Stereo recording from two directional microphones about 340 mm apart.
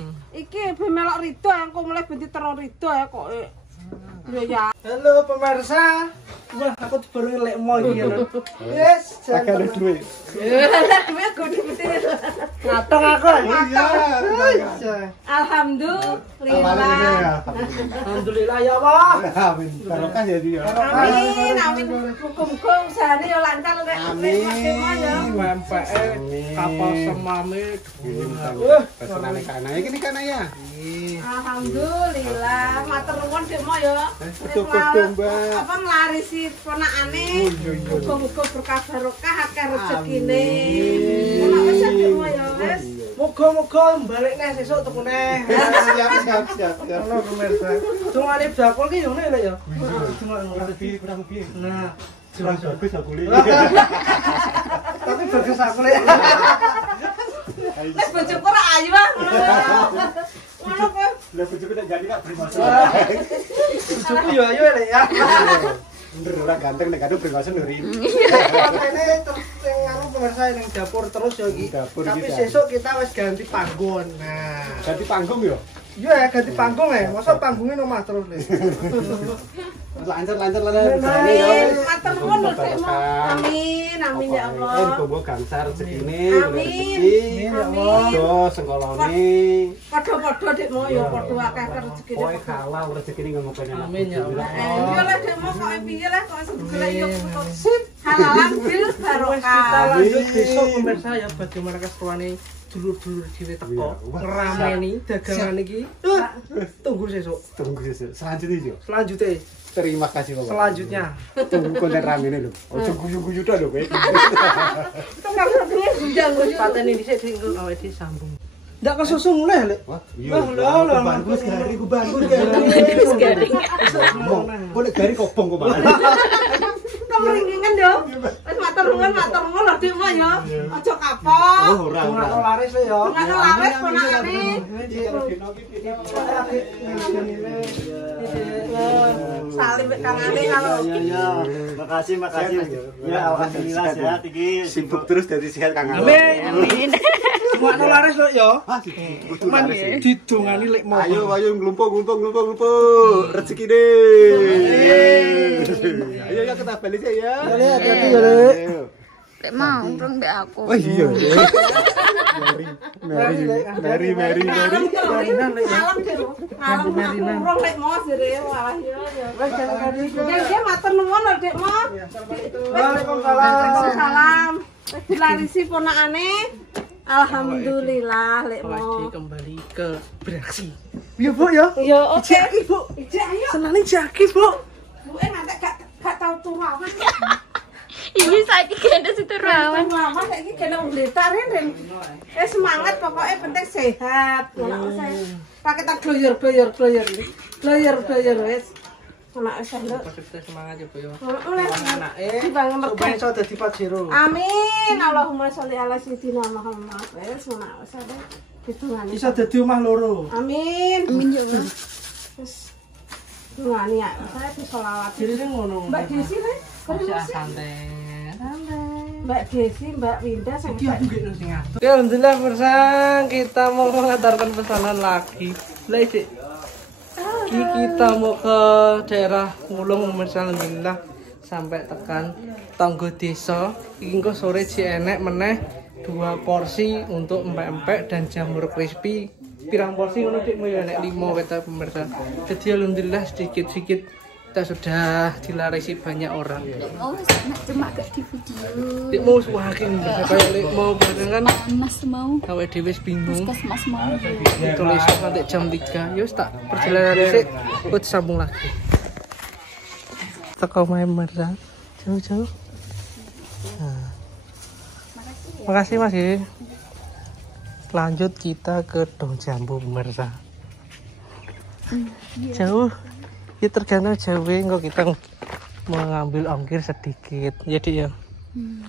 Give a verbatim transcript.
Iki melok rido yang kok mulai benci terus rido ya kok. Ya ya. Halo pemirsa. Wah, aku baru ngelek mau iki lho. Yes, pakai ada duit. Lah duit kok dipetir. Ngatong aku. Iya. Alhamdulillah. Alhamdulillah ya Allah. Amin. Barokah ya dia. Amin. Amin. Muga-muga usahane yo lancar rek. Amin. Mampake kapal semame wah, pesenane kana iki kana ya. Alhamdulillah. Matur nuwun Dik Mo yo. Apa nglarisi ponakane muga-muga berkah barokah akeh rezekine. Ono wis Dik Mo ya wis. Muga-muga balik neh sesuk tuku neh. Siap siap siap. Ono pemirsa. Dungane bakul ki yo ngene ya. Cuma lebih kurang lebih. Nah, kurang bagus aku li. Tapi bagus aku li. Wis bojoku ora ayu ah. Ngono kok. Lah bojoku nek jadi gak bermasalah. Bojoku yo ayu lek ya. Bener ora ganteng nek kado brengosen nurin. Ini terus nganu pemirsa ning dapur terus yo iki. Tapi sesuk kita wis ganti panggung. Nah, ganti panggung yo. Iya, ganti panggung ya. Masa panggungnya nomah terus nih. Lancar-lancar lah. Matur nuwun lho Dik Mo. Amin, amin ya Allah. Eh, muga gansar segini. Amin. Ya Allah. Do sengkolone. Padha-padha Dik Mo ya padha akeh rezekine. Kowe halal rezekine ngomong kene. Amin ya Allah. Iya lah Dik Mo kok piye lah kok segolek yo sip. Halalan bil barokah. Kita lanjut besok pemirsa ya bagaimana keseruane dulur-dulur dhewe teko ngrameni dagangan iki. Tunggu sesuk. Tunggu sesuk. Selanjutnya yo. Selanjutnya. Terima kasih Bapak. Selanjutnya. Tunggu konten ramene lho. Ojo guyu-guyu tok lho kowe. Tekan piye gujang-guyu. Pateni dhisik sing awake disambung. Ndak kesusu mulai lek. Wah, iya. Lah lho, bagus gari ku bagus gari. Garing. Kok nek gari kobong kok malah. Ringingen yo. Wis matur nuwun, matur nuwun lho Dik Mo yo. Aja kapok. Oh, ora ora. Ora laris yo. Ora laris ponakane. Salim mek kangane kalau. Iya iya. Makasih, makasih. Ya alhamdulillah sehat iki. Sibuk terus dadi sehat Kang. Amin. Amin. Semuanya laris lho yo. Cuman didongani lek mau. Ayo ayo nglumpuk-nglumpuk nglumpuk-nglumpuk. Rezekine. Ayo ya kita balik ya. Ya hati-hati ya Lek. Lek mau urung mbek aku. Oh iya. Meri meri meri meri. Marinan Lek. Malam Marinan. Urung Lek Mo sire wah yo yo. Wis kali iki. Nggih matur nuwun lho Dik Mo. Waalaikumsalam. Waalaikumsalam. Wis dilarisi ponakane. Alhamdulillah Lek Mo. Kembali ke beraksi. Iya Bu ya. Iya oke. Ibu. Iya. Senane jaki Bu. Bu eh nanti gak gak tau turawan. Ini saiki kene si turawan. Turawan saiki kene mbleta ren. Eh semangat pokoknya penting sehat. Ora usah pakai tak gloyor-gloyor-gloyor. Gloyor-gloyor wis. Anak wis lho. Semangat ya Bu ya. Oleh anake supaya iso dadi Pajero. Amin. Allahumma sholli ala sayyidina Muhammad. Wis anak wis ada ditungani. Bisa dadi omah loro. Amin. Amin ya Allah. Wis ngani ya, saya disolawat. Jadi ngono. Mbak Desi le, santai. Santai. Mbak Desi, Mbak Winda sing ngatur. Ya alhamdulillah pemirsa, kita mau mengantarkan pesanan lagi. Lah iki. Kita mau ke daerah Wulung pemirsa alhamdulillah sampai tekan Tanggo Desa. Iki engko sore ji enek meneh dua porsi untuk empek-empek dan jamur crispy. Pirang porsi ngono Dik Mo ya nek lima weta pemirsa. Jadi alhamdulillah sedikit-sedikit kita sudah dilarisi banyak orang. Oh, cuma gak di video. Dik Mo suwakin kayak Dik Mo barengan panas mau. Awake dhewe wis bingung. Mas mau. Tulis nanti jam tiga. Yo tak perjalanan sik buat sambung lagi. Teko main pemirsa. Jauh-jauh. Nah. Makasih Mas ya. Lanjut kita ke Dong Jambu pemirsa. Jauh, ya tergantung jauh kok kita mengambil ongkir sedikit, jadi ya. Hmm.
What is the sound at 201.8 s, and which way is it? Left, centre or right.
Speech, centre.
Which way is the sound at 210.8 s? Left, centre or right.
Centre.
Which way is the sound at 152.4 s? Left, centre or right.
Centre.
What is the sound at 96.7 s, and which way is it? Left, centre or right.
A woman's voice, centre.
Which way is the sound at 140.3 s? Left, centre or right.
Centre.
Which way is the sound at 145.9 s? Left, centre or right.
Centre.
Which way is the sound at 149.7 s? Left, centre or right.
Centre.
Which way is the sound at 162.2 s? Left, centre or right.
Centre.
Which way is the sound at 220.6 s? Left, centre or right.
Centre.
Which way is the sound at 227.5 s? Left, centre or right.
Centre.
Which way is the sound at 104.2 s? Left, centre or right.
Centre.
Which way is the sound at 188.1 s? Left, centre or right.
Centre.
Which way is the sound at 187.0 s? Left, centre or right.
Centre.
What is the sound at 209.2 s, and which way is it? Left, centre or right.
Speech, centre.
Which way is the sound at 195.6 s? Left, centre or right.
Centre.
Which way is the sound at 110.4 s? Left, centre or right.
Centre.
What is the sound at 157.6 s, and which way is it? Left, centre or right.
Speech, centre.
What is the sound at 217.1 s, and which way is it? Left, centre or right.
Speech, centre.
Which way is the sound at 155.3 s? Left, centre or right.
Centre.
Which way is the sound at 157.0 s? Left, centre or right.
Centre.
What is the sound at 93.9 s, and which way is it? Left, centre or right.
A woman's voice, centre.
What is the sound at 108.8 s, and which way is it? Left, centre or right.
A woman's voice, centre.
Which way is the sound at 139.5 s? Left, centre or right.
Centre.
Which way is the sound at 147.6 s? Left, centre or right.
Centre.